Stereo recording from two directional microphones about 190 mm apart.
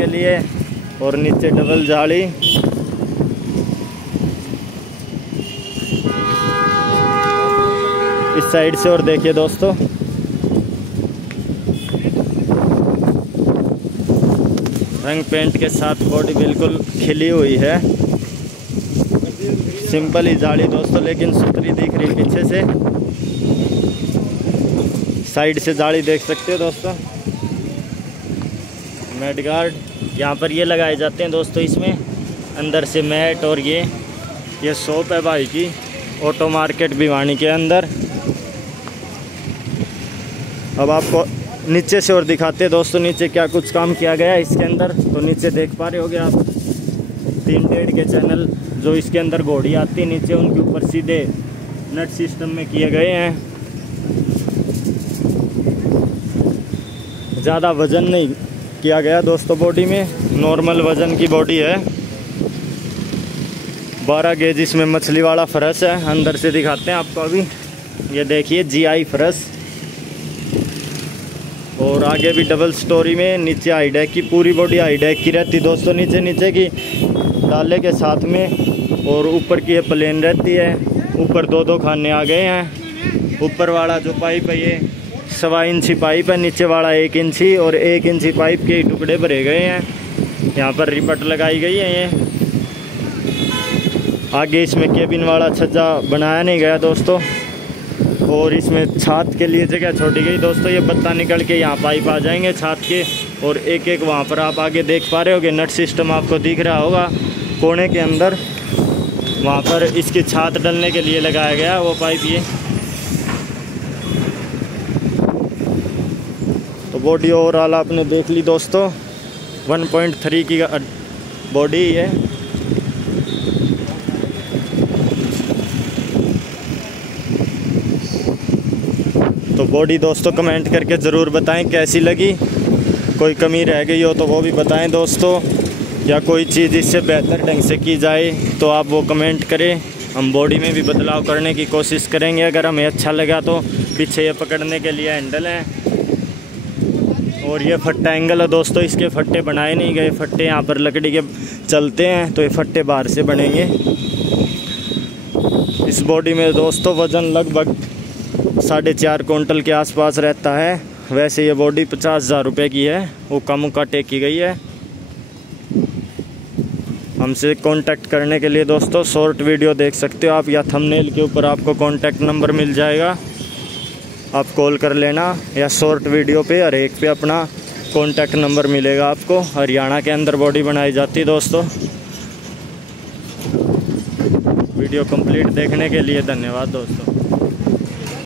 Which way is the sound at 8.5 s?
5° left (ahead or behind).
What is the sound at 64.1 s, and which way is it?
Speech, 5° left (ahead or behind).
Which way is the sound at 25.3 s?
5° left (ahead or behind).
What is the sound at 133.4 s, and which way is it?
Speech, centre (ahead or behind).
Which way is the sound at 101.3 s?
5° left (ahead or behind).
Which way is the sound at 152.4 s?
15° left (ahead or behind).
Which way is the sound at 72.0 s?
5° left (ahead or behind).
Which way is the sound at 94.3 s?
5° left (ahead or behind).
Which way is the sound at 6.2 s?
55° left (ahead or behind).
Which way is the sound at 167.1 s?
15° left (ahead or behind).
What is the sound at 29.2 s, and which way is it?
Speech, 5° left (ahead or behind).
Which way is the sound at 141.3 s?
Centre (ahead or behind).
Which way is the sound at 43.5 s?
15° left (ahead or behind).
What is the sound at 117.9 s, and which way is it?
Speech, 25° left (ahead or behind).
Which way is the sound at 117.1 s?
20° left (ahead or behind).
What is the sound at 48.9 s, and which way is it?
Speech, 5° left (ahead or behind).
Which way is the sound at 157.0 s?
30° left (ahead or behind).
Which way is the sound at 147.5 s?
Centre (ahead or behind).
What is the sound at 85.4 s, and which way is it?
Speech, 5° left (ahead or behind).